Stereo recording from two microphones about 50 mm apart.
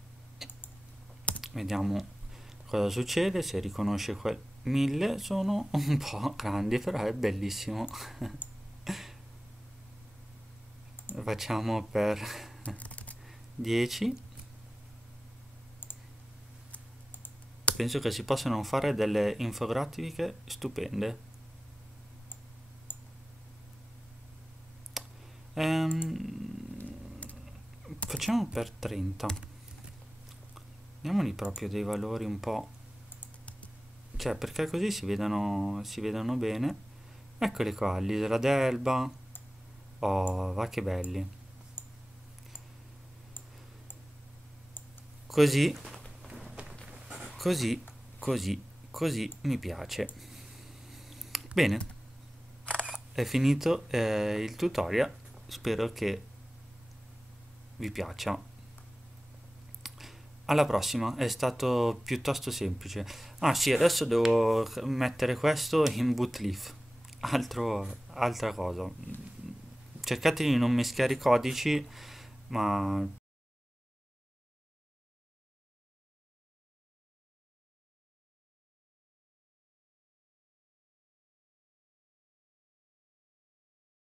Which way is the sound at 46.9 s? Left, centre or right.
Centre.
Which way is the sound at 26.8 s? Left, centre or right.
Left.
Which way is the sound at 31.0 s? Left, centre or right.
Centre.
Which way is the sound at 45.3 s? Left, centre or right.
Centre.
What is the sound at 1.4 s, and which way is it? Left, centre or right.
Speech, centre.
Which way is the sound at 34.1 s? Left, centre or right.
Centre.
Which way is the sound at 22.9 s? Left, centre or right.
Left.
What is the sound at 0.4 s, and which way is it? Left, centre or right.
Tick, centre.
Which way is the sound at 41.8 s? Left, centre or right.
Left.